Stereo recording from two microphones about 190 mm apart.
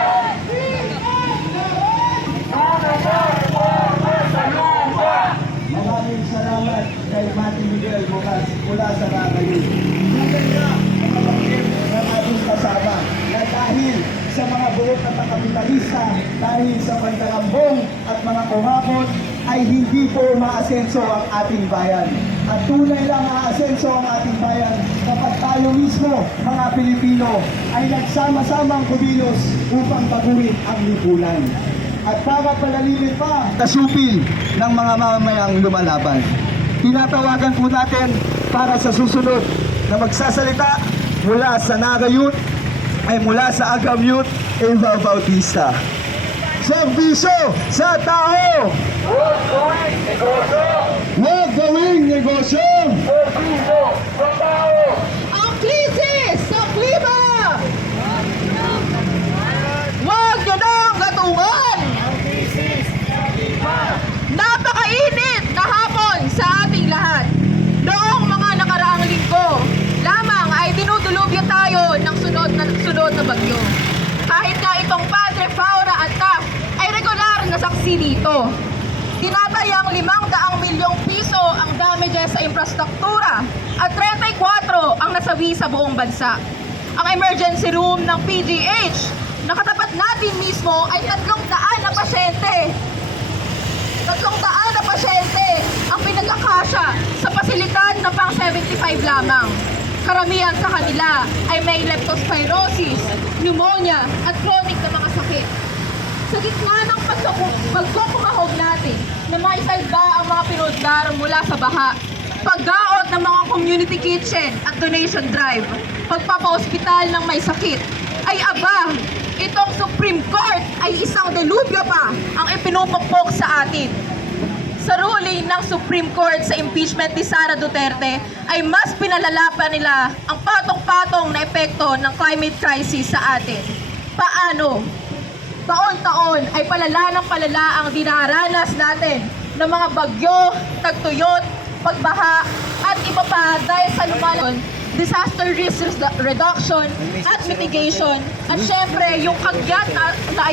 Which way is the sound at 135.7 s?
15° left (ahead or behind).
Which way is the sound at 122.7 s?
5° left (ahead or behind).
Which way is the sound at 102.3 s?
25° left (ahead or behind).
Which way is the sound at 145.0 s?
10° right (ahead or behind).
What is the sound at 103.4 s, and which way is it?
Speech, 50° left (ahead or behind).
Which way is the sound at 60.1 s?
10° left (ahead or behind).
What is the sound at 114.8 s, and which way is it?
Speech, 10° left (ahead or behind).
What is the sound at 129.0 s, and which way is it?
A woman's voice, centre (ahead or behind).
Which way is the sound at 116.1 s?
Centre (ahead or behind).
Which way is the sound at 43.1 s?
10° left (ahead or behind).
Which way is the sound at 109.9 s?
25° left (ahead or behind).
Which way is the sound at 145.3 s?
Centre (ahead or behind).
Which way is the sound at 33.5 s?
20° right (ahead or behind).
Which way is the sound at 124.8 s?
5° right (ahead or behind).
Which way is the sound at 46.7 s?
20° left (ahead or behind).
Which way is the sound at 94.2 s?
20° right (ahead or behind).